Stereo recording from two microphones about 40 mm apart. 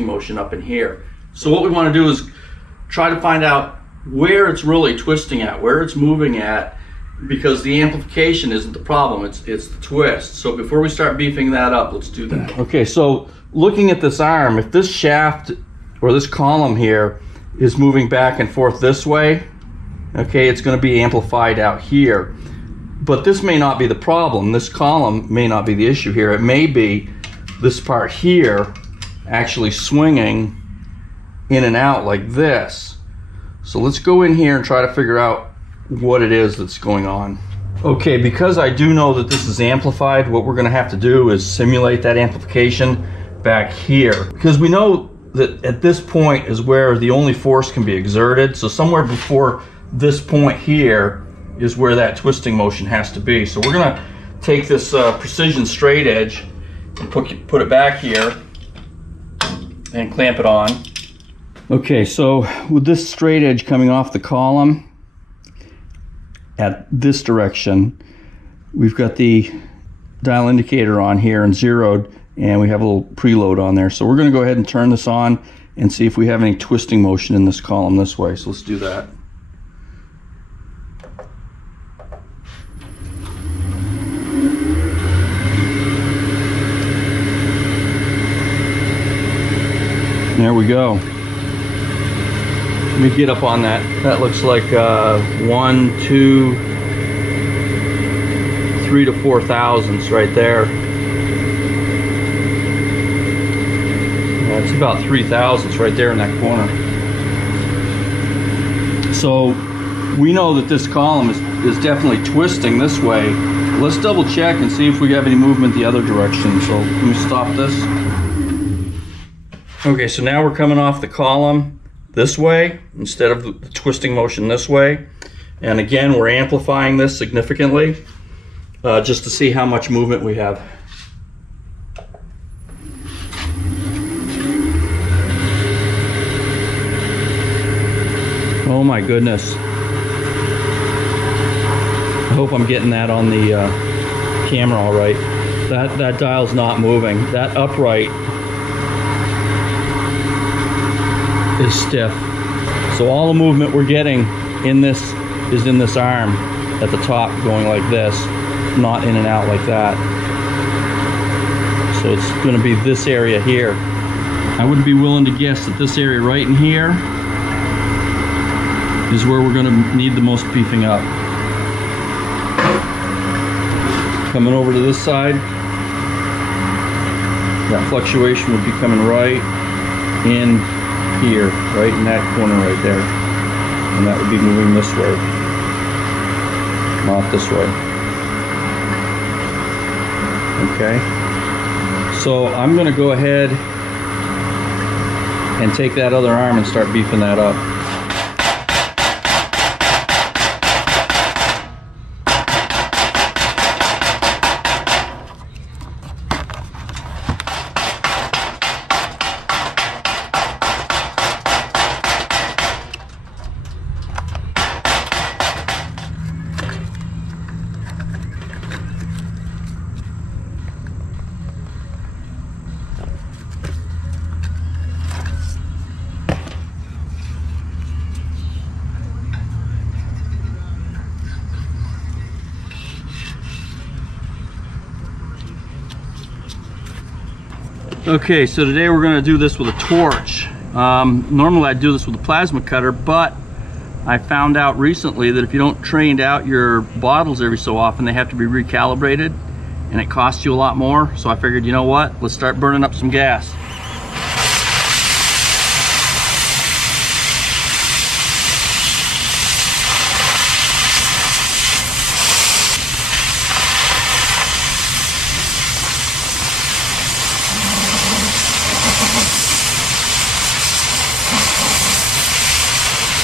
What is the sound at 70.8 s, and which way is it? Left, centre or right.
Speech, centre.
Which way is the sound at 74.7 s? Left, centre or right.
Centre.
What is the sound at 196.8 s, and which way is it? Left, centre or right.
Speech, centre.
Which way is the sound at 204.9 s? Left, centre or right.
Centre.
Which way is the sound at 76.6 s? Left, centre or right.
Centre.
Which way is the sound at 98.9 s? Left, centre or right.
Right.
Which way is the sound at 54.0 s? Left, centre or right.
Right.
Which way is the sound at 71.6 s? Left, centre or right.
Centre.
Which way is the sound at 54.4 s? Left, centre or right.
Centre.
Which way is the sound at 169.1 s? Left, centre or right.
Right.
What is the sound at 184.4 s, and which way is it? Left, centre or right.
Speech, right.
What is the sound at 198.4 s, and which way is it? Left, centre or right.
Hammer, centre.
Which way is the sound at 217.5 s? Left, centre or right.
Right.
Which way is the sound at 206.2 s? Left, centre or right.
Right.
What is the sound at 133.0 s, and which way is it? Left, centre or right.
Vehicle, right.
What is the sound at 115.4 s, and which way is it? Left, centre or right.
Speech, centre.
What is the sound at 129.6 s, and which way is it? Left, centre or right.
Speech, right.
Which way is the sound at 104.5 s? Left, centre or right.
Right.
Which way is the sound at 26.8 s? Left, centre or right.
Centre.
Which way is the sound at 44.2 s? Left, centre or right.
Centre.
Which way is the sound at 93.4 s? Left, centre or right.
Right.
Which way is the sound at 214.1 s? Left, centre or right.
Right.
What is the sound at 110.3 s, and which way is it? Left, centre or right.
A man's voice, right.